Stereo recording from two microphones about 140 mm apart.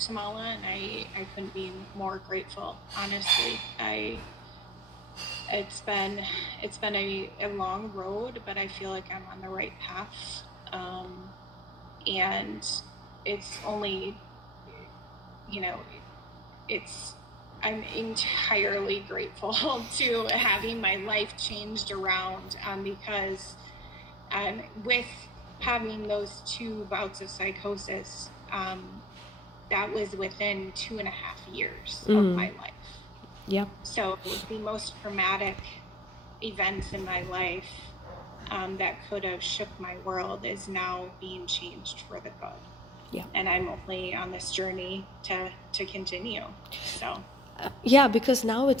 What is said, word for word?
Guatemala, and I, I couldn't be more grateful, honestly. I it's been it's been a, a long road, but I feel like I'm on the right path, um, and it's only, you know, it's I'm entirely grateful to having my life changed around, um, because um, with having those two bouts of psychosis, um, that was within two and a half years mm. of my life. Yep. So the most traumatic events in my life um, that could have shook my world is now being changed for the good. Yeah. And I'm only on this journey to, to continue. So. Uh, yeah, because now it's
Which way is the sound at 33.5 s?
35° left (ahead or behind).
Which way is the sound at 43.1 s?
45° left (ahead or behind).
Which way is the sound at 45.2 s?
50° left (ahead or behind).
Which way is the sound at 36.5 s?
50° left (ahead or behind).